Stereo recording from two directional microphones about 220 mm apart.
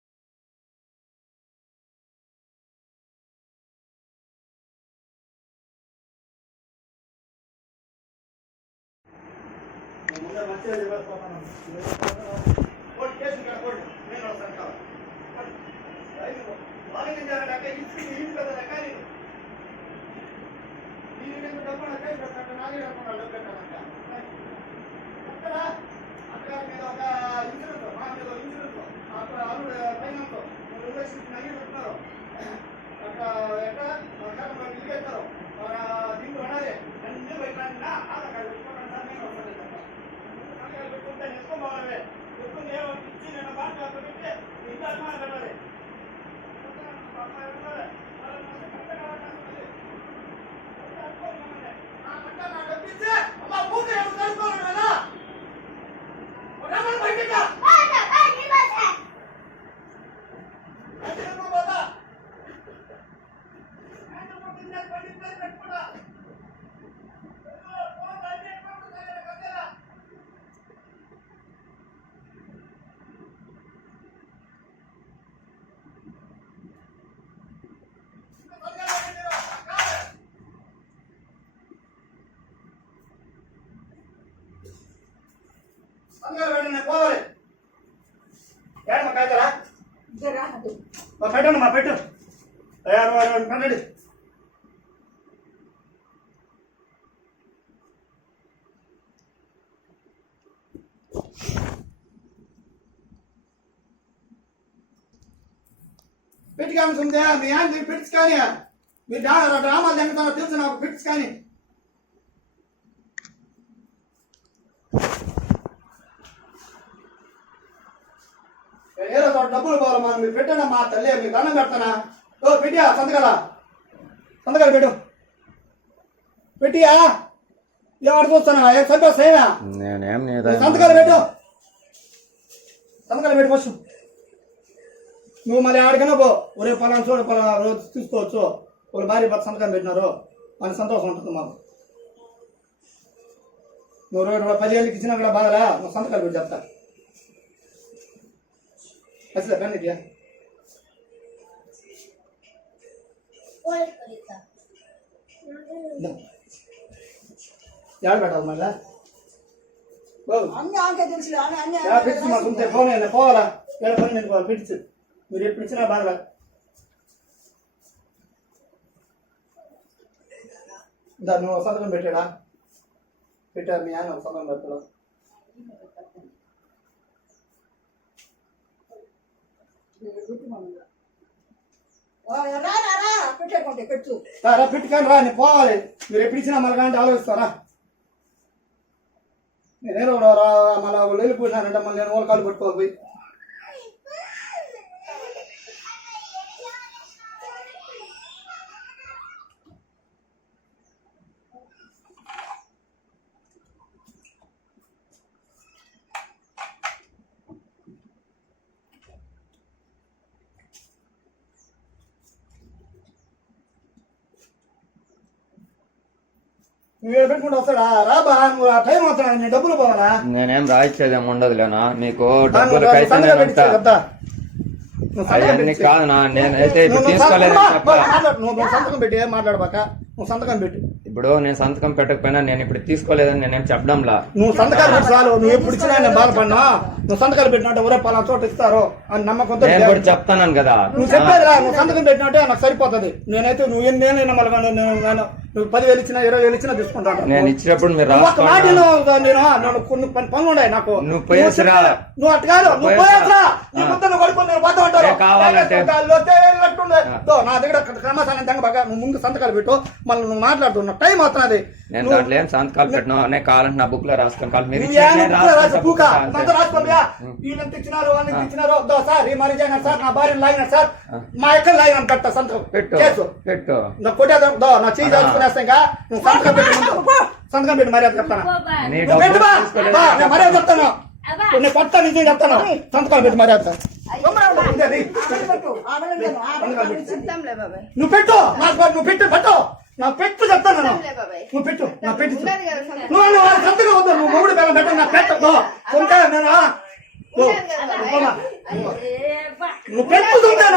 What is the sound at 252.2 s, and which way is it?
A man's voice, 20° right (ahead or behind).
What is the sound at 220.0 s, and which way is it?
Speech, 35° right (ahead or behind).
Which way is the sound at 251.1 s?
40° right (ahead or behind).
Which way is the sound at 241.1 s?
10° right (ahead or behind).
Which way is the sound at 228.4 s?
15° right (ahead or behind).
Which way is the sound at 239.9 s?
35° right (ahead or behind).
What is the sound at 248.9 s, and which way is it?
A man's voice, 25° right (ahead or behind).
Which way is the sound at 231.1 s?
35° right (ahead or behind).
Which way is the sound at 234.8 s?
15° right (ahead or behind).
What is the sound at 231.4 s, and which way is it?
Speech, 35° right (ahead or behind).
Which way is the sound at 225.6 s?
35° right (ahead or behind).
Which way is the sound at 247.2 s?
40° right (ahead or behind).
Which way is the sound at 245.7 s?
15° right (ahead or behind).